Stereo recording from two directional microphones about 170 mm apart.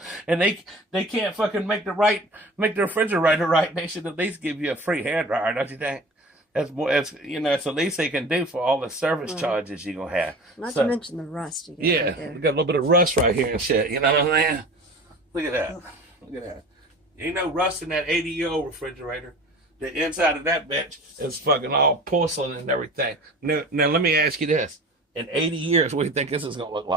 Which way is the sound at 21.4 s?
65° right (ahead or behind).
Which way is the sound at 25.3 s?
30° right (ahead or behind).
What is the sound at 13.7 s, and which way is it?
Speech, 65° right (ahead or behind).